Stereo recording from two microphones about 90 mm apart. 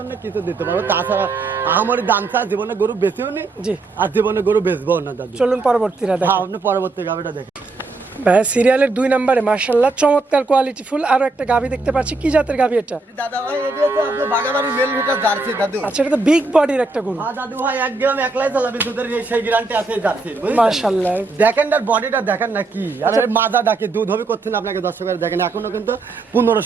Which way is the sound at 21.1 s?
20° right (ahead or behind).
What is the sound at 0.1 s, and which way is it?
Speech, 20° right (ahead or behind).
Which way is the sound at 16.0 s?
10° right (ahead or behind).